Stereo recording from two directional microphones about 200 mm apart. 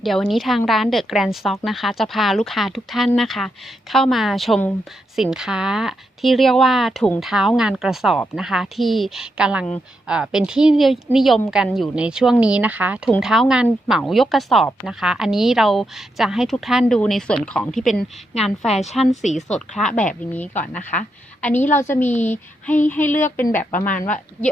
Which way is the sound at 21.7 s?
10° left (ahead or behind).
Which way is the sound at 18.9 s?
Centre (ahead or behind).